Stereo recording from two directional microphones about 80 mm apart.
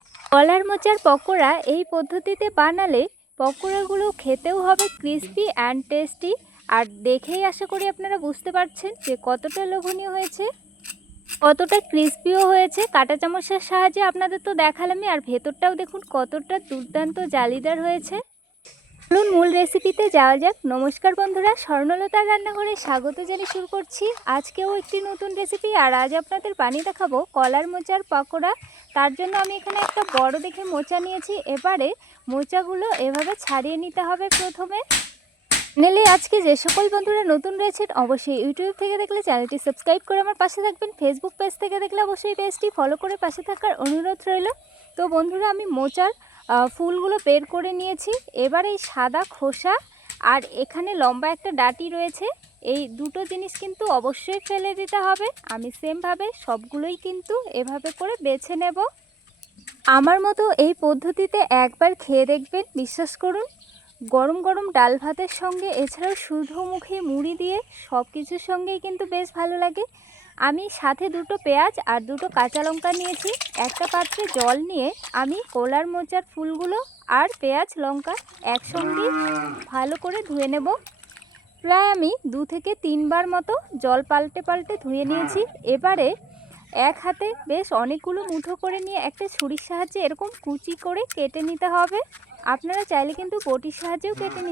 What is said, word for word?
কলার মোচার পকোড়া এই পদ্ধতিতে বানালে পকোড়াগুলো খেতেও হবে ক্রিস্পি অ্যান্ড টেস্টি। আর দেখেই আশা করি আপনারা বুঝতে পারছেন যে কতটা লোভনীয় হয়েছে, কতটা ক্রিস্পিও হয়েছে। কাঁটা চামচের সাহায্যে আপনাদের তো দেখালামই, আর ভেতরটাও দেখুন কতটা দুর্দান্ত জালিদার হয়েছে। চলুন মূল রেসিপিতে যাওয়া যাক। নমস্কার বন্ধুরা, স্বর্ণলতার রান্নাঘরে স্বাগত জানিয়ে শুরু করছি আজকেও একটি নতুন রেসিপি। আর আজ আপনাদের বানিয়ে দেখাবো কলার মোচার পকোড়া। তার জন্য আমি এখানে একটা বড় দেখে মোচা নিয়েছি। এবারে মোচাগুলো এভাবে ছাড়িয়ে নিতে হবে প্রথমে। চ্যানেলে আজকে যে সকল বন্ধুরা নতুন রয়েছেন অবশ্যই ইউটিউব থেকে দেখলে চ্যানেলটি সাবস্ক্রাইব করে আমার পাশে থাকবেন, ফেসবুক পেজ থেকে দেখলে অবশ্যই পেজটি ফলো করে পাশে থাকার অনুরোধ রইল। তো বন্ধুরা, আমি মোচার ফুলগুলো বের করে নিয়েছি। এবার এই সাদা খোসা আর এখানে লম্বা একটা ডাঁটি রয়েছে, এই দুটো জিনিস কিন্তু অবশ্যই ফেলে দিতে হবে। আমি সেমভাবে সবগুলোই কিন্তু এভাবে করে বেছে নেব। আমার মতো এই পদ্ধতিতে একবার খেয়ে দেখবেন, বিশ্বাস করুন গরম গরম ডাল ভাতের সঙ্গে, এছাড়াও শুধু মুখে মুড়ি দিয়ে সব কিছুর সঙ্গেই কিন্তু বেশ ভালো লাগে। আমি সাথে দুটো পেঁয়াজ আর দুটো কাঁচা লঙ্কা নিয়েছি। একটা পাত্রে জল নিয়ে আমি কলার মোচার ফুলগুলো আর পেঁয়াজ লঙ্কা একসঙ্গে ভালো করে ধুয়ে নেব। প্রায় আমি দু থেকে তিনবার মতো জল পাল্টে পাল্টে ধুয়ে নিয়েছি। এবারে এক হাতে বেশ অনেকগুলো মুঠো করে নিয়ে একটা ছুরির সাহায্যে এরকম কুচি করে কেটে নিতে হবে। আপনারা চাইলে কিন্তু বটির সাহায্যেও কেটে নিতে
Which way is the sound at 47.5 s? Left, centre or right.
Right.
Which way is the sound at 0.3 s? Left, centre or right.
Right.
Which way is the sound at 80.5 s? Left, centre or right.
Right.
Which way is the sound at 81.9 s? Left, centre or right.
Right.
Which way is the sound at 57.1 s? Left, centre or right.
Right.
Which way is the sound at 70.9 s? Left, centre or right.
Right.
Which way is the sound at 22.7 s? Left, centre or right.
Right.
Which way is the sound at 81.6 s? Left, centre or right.
Right.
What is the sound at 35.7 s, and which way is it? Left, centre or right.
Speech, right.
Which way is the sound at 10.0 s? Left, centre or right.
Right.